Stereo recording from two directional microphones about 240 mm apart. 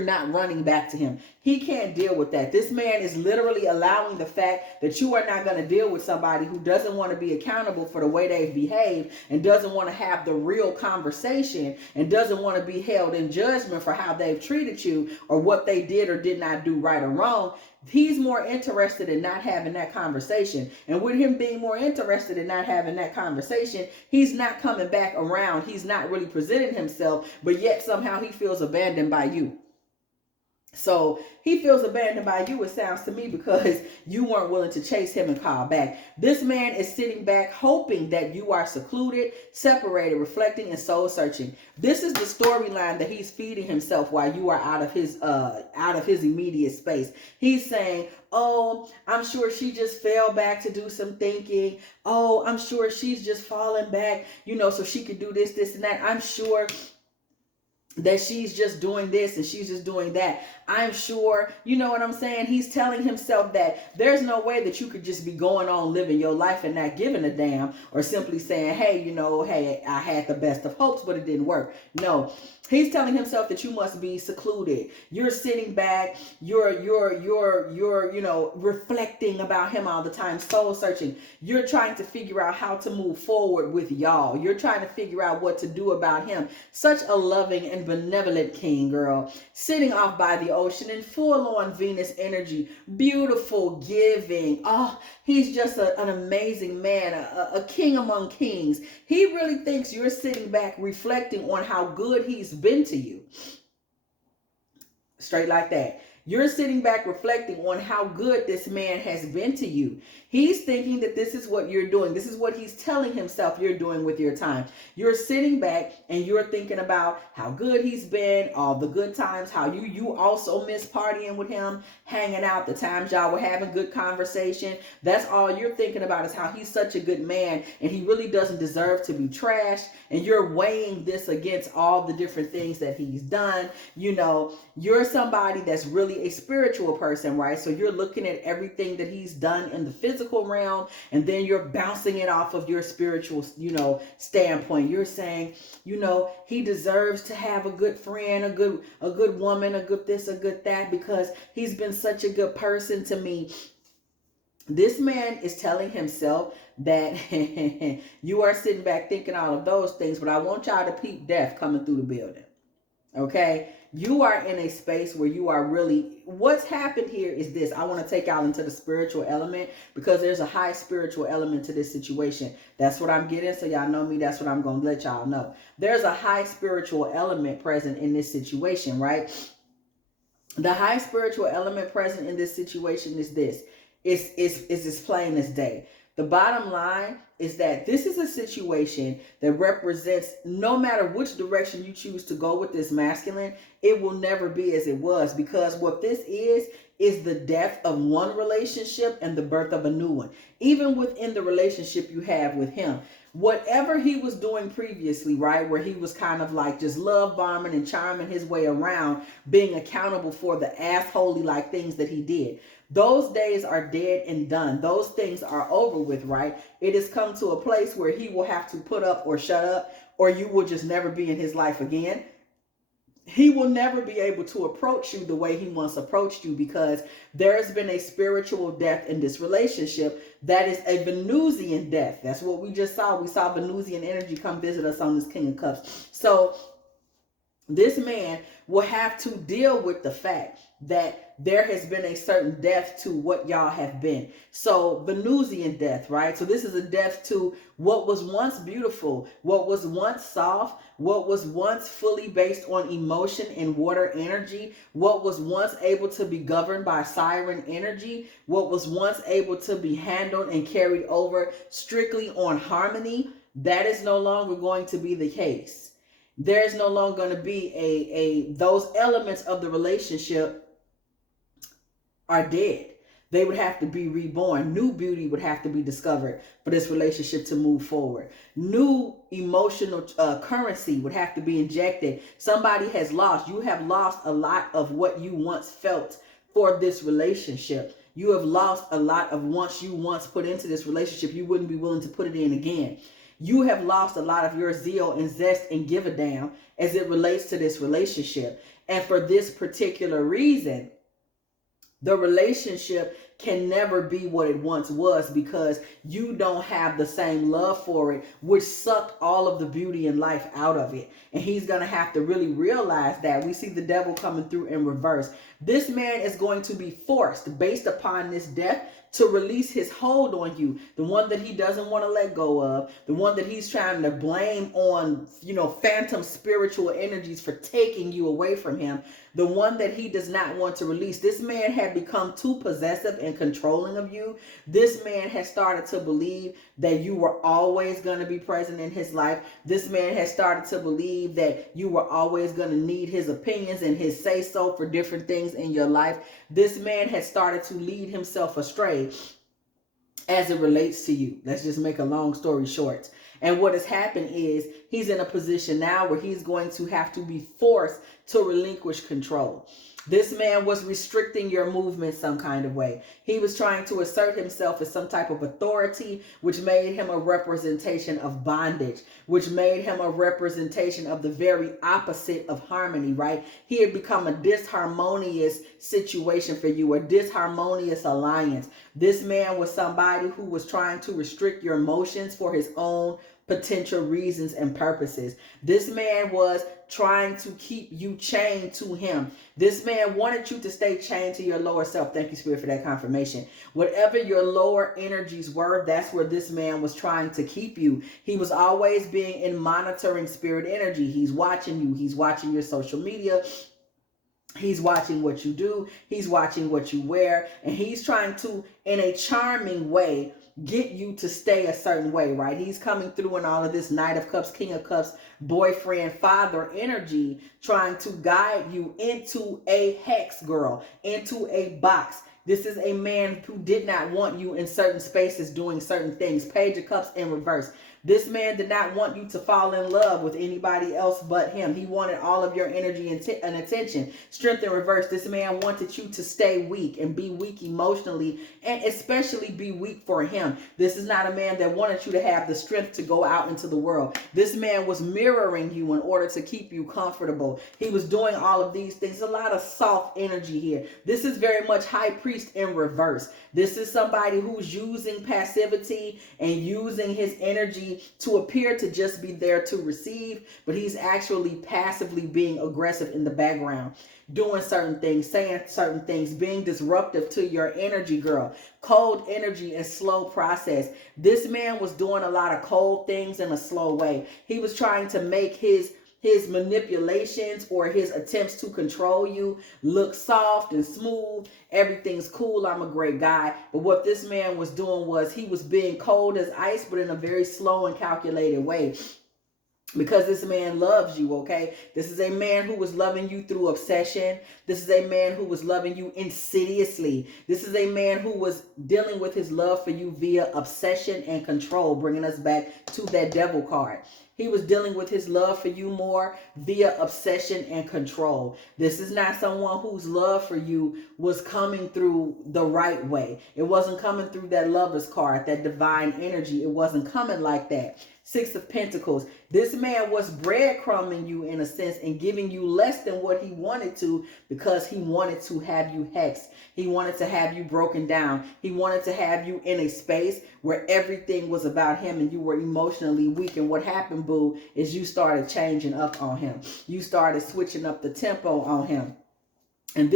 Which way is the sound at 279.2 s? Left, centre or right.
Left.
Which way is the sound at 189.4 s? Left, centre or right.
Left.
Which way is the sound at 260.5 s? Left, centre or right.
Left.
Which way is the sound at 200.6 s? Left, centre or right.
Left.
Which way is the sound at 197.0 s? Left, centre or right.
Left.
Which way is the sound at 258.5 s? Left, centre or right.
Left.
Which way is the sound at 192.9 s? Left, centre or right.
Left.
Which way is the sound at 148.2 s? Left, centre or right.
Left.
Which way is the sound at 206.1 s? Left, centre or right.
Left.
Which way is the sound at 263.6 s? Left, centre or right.
Left.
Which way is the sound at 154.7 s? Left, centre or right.
Left.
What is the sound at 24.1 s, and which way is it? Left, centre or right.
Speech, left.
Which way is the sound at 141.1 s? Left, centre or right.
Left.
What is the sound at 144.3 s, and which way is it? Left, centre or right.
Speech, left.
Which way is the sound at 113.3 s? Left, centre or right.
Left.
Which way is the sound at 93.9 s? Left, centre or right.
Left.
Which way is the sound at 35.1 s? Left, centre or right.
Left.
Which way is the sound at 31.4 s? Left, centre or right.
Left.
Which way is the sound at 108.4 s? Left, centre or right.
Left.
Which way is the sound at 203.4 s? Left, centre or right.
Left.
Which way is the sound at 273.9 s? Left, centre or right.
Left.